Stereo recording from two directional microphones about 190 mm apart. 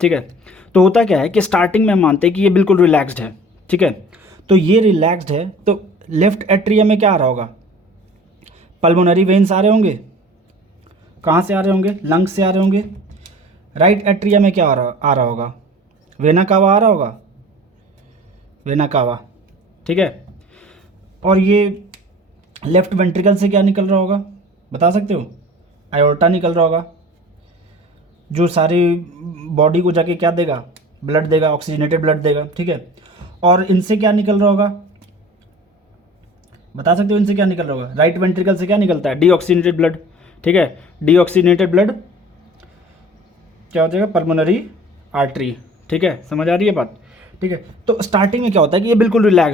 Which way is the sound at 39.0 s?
5° left (ahead or behind).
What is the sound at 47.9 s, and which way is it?
Speech, 25° right (ahead or behind).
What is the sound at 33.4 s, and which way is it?
Speech, 25° right (ahead or behind).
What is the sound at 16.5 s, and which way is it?
Speech, 40° right (ahead or behind).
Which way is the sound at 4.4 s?
30° right (ahead or behind).